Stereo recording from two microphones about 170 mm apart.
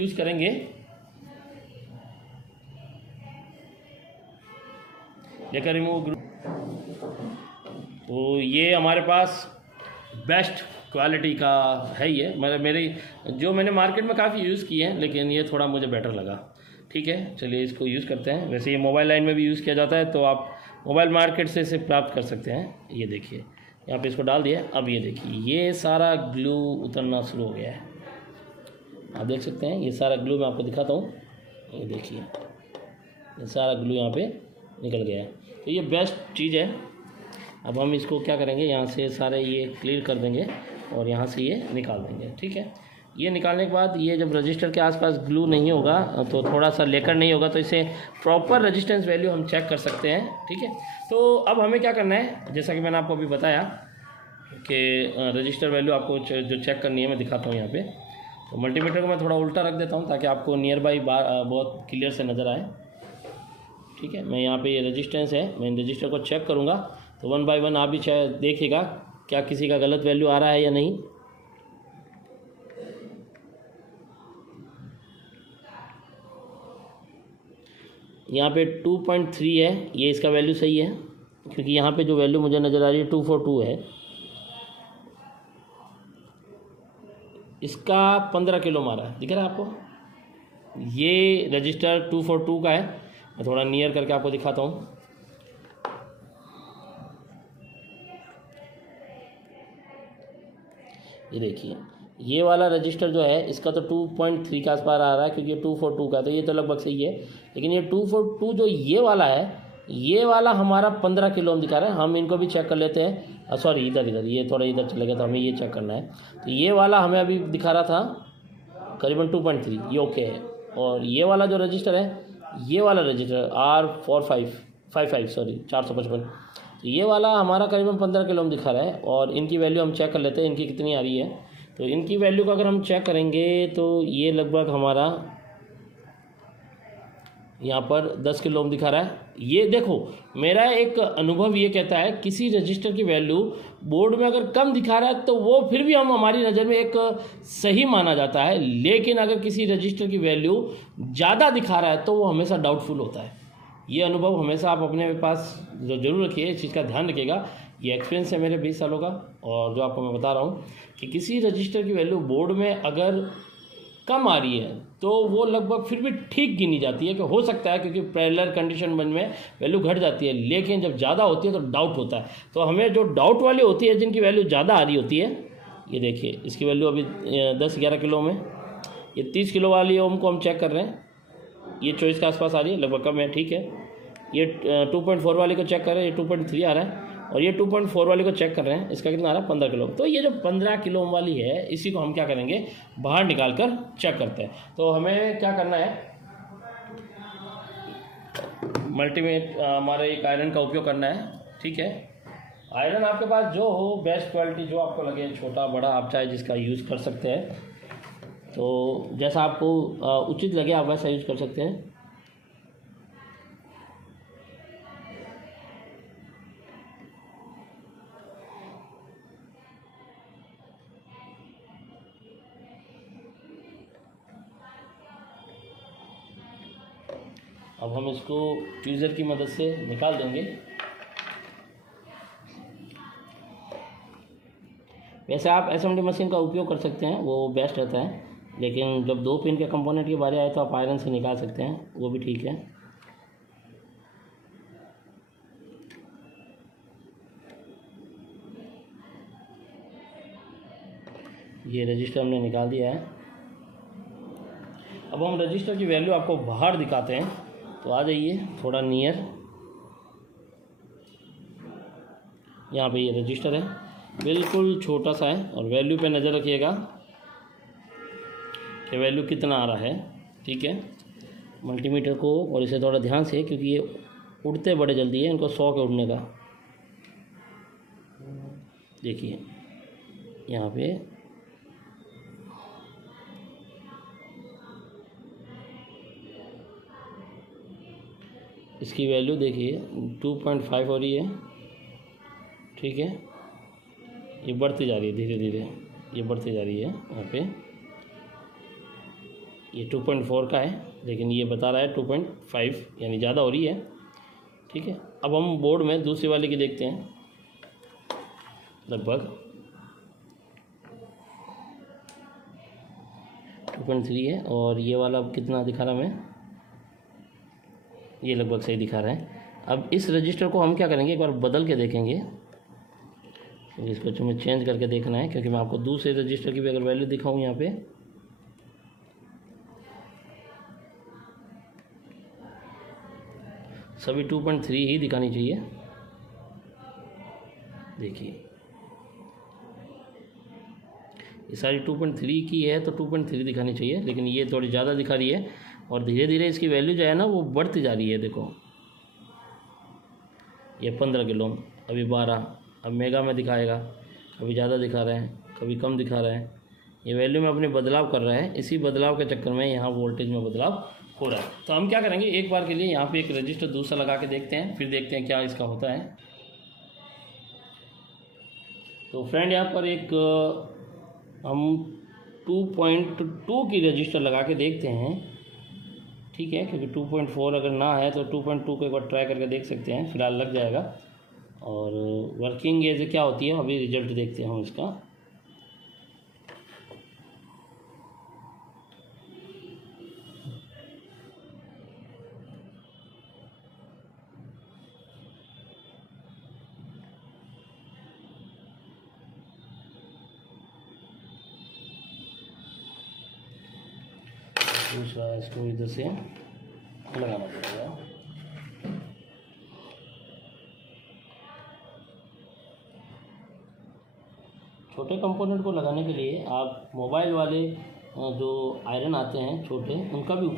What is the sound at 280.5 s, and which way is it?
Speech, 45° right (ahead or behind).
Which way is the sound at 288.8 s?
40° right (ahead or behind).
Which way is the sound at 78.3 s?
45° right (ahead or behind).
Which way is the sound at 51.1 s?
55° right (ahead or behind).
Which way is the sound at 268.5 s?
40° right (ahead or behind).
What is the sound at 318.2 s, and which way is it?
Speech, 60° right (ahead or behind).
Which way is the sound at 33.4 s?
35° right (ahead or behind).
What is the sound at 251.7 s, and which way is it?
A man's voice, 50° right (ahead or behind).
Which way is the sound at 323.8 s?
55° right (ahead or behind).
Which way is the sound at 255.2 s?
45° right (ahead or behind).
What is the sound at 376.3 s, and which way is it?
Speech, 45° right (ahead or behind).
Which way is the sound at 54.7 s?
65° right (ahead or behind).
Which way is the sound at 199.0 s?
65° right (ahead or behind).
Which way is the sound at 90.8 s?
40° right (ahead or behind).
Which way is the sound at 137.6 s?
35° right (ahead or behind).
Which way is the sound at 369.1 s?
40° right (ahead or behind).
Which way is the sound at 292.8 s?
40° right (ahead or behind).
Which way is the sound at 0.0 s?
55° right (ahead or behind).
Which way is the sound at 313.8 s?
55° right (ahead or behind).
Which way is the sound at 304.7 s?
40° right (ahead or behind).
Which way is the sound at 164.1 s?
40° right (ahead or behind).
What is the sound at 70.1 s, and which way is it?
Speech, 50° right (ahead or behind).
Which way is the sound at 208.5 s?
35° right (ahead or behind).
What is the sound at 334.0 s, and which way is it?
Speech, 55° right (ahead or behind).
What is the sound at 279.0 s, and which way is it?
A man's voice, 45° right (ahead or behind).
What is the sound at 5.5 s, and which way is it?
Speech, 60° right (ahead or behind).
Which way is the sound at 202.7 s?
55° right (ahead or behind).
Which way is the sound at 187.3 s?
45° right (ahead or behind).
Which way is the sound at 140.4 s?
40° right (ahead or behind).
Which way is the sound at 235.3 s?
45° right (ahead or behind).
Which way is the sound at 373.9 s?
45° right (ahead or behind).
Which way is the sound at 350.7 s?
55° right (ahead or behind).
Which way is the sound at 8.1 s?
60° right (ahead or behind).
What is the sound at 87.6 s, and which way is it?
Speech, 35° right (ahead or behind).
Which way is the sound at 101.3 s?
30° right (ahead or behind).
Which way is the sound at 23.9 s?
65° right (ahead or behind).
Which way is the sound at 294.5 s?
40° right (ahead or behind).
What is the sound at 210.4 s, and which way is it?
Speech, 35° right (ahead or behind).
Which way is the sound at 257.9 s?
50° right (ahead or behind).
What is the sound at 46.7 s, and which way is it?
A man's voice, 65° right (ahead or behind).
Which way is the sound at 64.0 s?
45° right (ahead or behind).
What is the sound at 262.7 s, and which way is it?
Speech, 45° right (ahead or behind).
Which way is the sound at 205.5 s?
60° right (ahead or behind).